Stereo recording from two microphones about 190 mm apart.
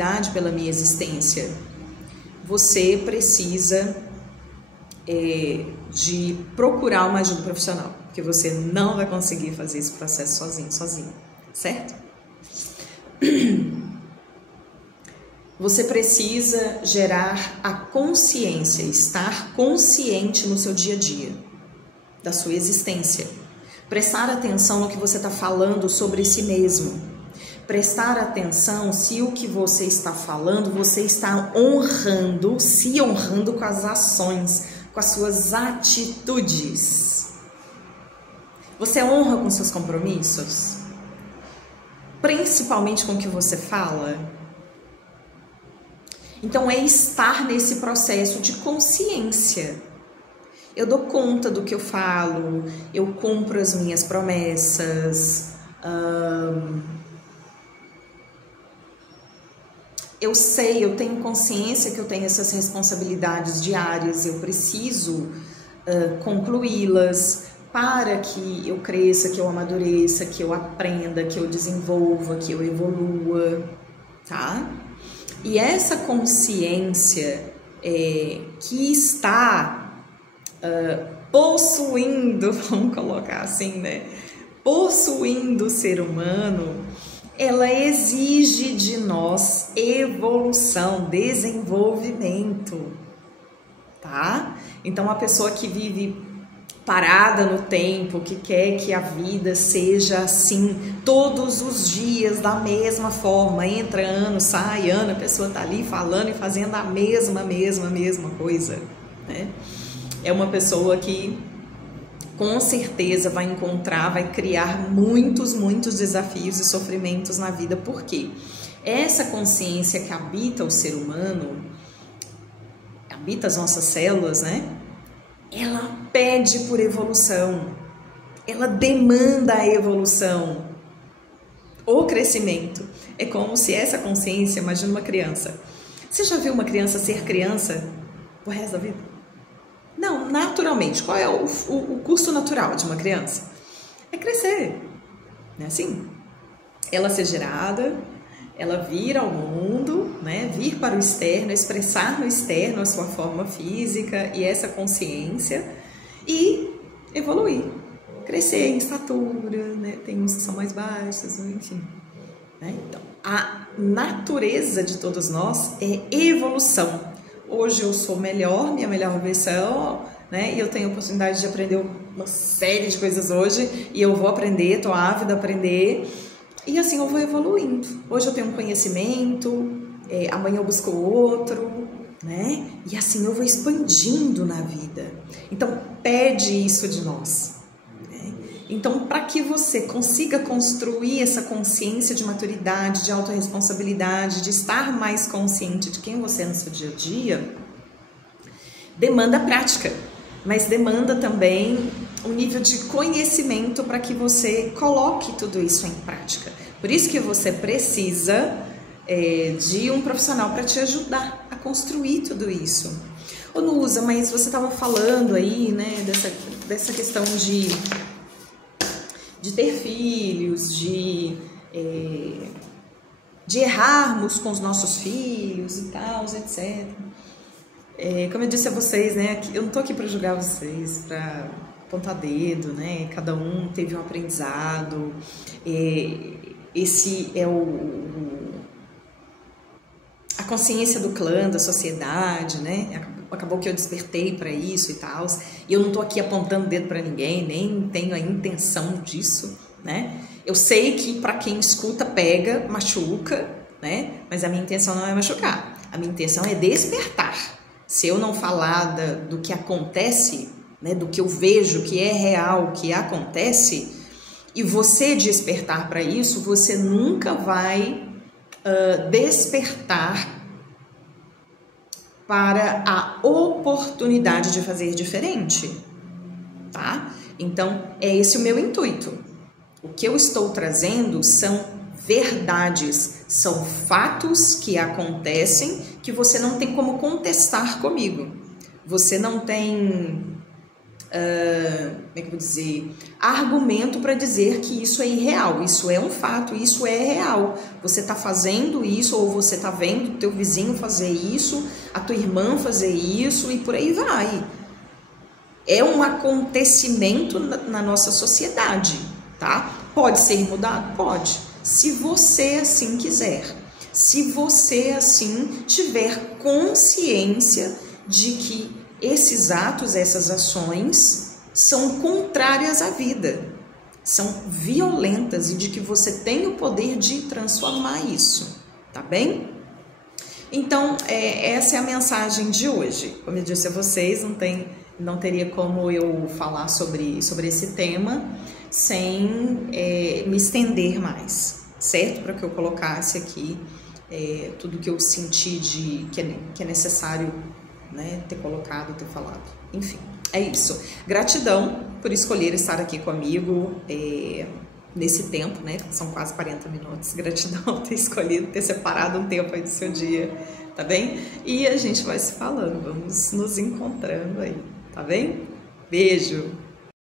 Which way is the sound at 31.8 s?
90° right.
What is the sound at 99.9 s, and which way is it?
Speech, 75° right (ahead or behind).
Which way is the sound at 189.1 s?
5° right (ahead or behind).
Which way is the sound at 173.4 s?
65° right (ahead or behind).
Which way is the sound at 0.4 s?
5° right (ahead or behind).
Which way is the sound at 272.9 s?
5° right (ahead or behind).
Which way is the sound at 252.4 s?
65° right (ahead or behind).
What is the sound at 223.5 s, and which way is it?
A woman's voice, 5° right (ahead or behind).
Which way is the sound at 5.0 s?
5° right (ahead or behind).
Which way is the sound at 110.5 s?
70° right (ahead or behind).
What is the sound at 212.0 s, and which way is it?
A woman's voice, 5° right (ahead or behind).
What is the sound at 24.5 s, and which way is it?
A woman's voice, 70° right (ahead or behind).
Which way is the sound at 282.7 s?
70° right (ahead or behind).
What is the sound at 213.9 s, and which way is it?
A woman's voice, centre (ahead or behind).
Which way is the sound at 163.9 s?
5° right (ahead or behind).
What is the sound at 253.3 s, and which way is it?
A woman's voice, 5° right (ahead or behind).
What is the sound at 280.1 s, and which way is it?
A woman's voice, 65° right (ahead or behind).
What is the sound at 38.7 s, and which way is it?
A woman's voice, 5° right (ahead or behind).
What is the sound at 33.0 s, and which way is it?
A woman's voice, 5° right (ahead or behind).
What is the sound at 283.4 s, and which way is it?
A woman's voice, 5° right (ahead or behind).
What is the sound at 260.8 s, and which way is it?
A woman's voice, 5° right (ahead or behind).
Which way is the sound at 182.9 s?
5° right (ahead or behind).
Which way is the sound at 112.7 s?
5° right (ahead or behind).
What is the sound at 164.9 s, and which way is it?
Speech, 65° right (ahead or behind).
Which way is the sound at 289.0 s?
5° right (ahead or behind).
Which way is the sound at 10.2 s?
60° right (ahead or behind).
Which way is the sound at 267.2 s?
5° right (ahead or behind).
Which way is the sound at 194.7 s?
5° right (ahead or behind).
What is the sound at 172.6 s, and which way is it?
Speech, 5° right (ahead or behind).